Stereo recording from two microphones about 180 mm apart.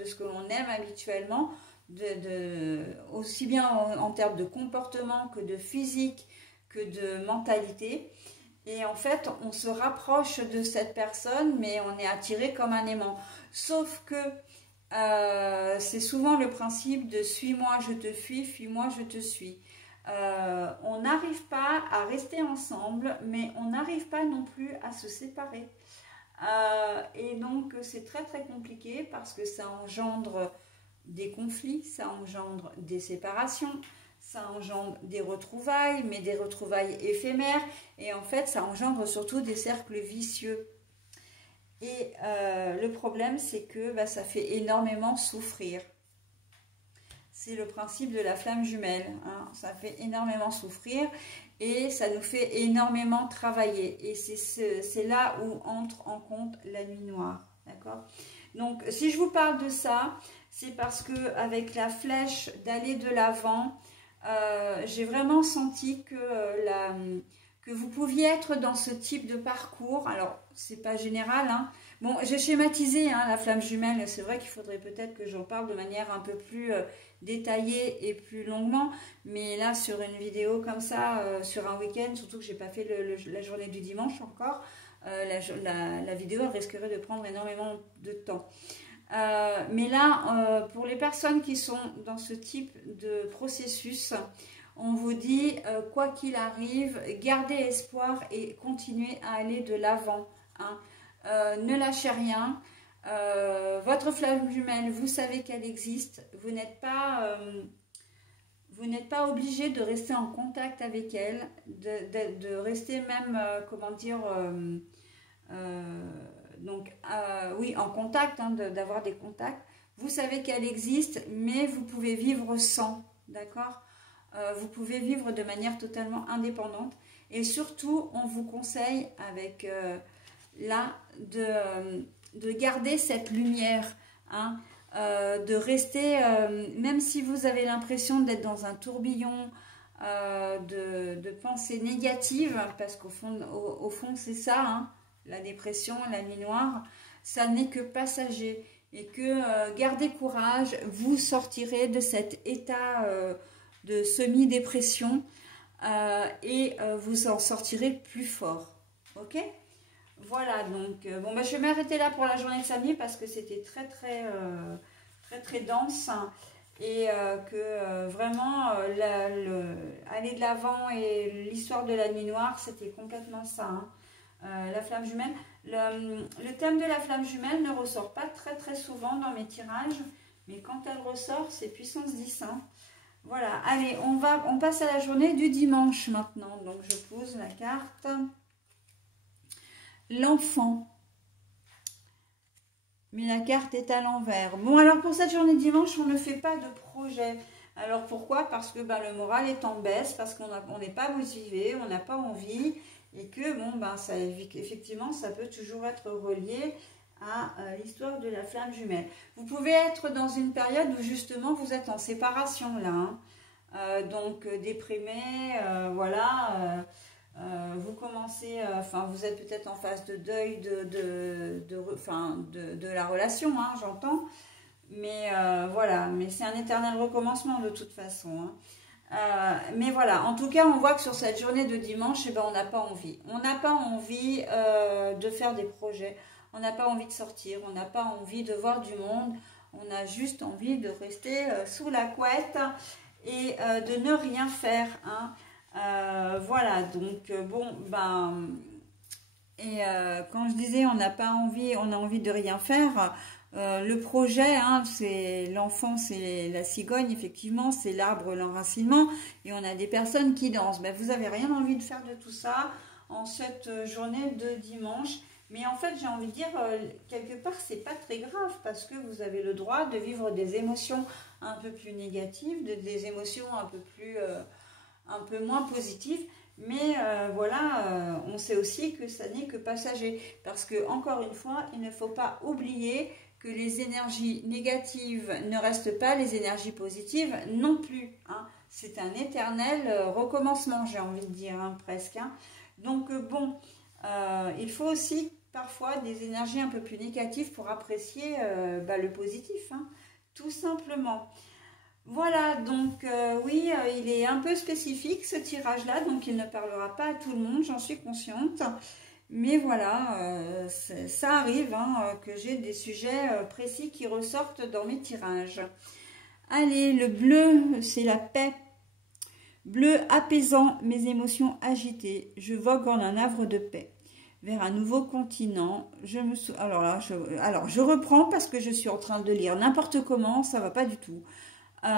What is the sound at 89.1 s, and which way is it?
Speech, 55° right (ahead or behind).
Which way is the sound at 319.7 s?
45° right (ahead or behind).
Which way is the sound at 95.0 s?
55° right (ahead or behind).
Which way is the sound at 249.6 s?
55° right (ahead or behind).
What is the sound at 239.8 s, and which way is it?
Speech, 55° right (ahead or behind).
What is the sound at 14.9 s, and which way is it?
Speech, 55° right (ahead or behind).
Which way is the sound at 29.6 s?
55° right (ahead or behind).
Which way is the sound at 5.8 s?
55° right (ahead or behind).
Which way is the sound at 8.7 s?
50° right (ahead or behind).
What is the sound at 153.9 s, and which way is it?
Speech, 55° right (ahead or behind).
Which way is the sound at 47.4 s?
55° right (ahead or behind).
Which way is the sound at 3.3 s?
60° right (ahead or behind).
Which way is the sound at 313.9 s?
55° right (ahead or behind).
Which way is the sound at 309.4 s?
55° right (ahead or behind).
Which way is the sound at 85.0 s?
60° right (ahead or behind).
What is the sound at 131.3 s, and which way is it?
A woman's voice, 55° right (ahead or behind).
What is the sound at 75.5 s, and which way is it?
A woman's voice, 55° right (ahead or behind).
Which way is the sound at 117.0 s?
55° right (ahead or behind).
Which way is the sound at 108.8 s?
55° right (ahead or behind).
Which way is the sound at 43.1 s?
50° right (ahead or behind).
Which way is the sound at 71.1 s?
55° right (ahead or behind).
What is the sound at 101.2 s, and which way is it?
A woman's voice, 60° right (ahead or behind).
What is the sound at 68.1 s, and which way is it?
Speech, 60° right (ahead or behind).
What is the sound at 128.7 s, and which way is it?
Speech, 55° right (ahead or behind).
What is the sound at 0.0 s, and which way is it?
Speech, 55° right (ahead or behind).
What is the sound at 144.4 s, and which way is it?
Speech, 55° right (ahead or behind).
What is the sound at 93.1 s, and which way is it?
Speech, 50° right (ahead or behind).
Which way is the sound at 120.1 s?
55° right (ahead or behind).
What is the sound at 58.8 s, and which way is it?
Speech, 50° right (ahead or behind).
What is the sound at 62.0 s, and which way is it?
Speech, 55° right (ahead or behind).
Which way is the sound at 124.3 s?
55° right (ahead or behind).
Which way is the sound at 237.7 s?
55° right (ahead or behind).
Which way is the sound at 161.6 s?
55° right (ahead or behind).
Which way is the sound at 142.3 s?
50° right (ahead or behind).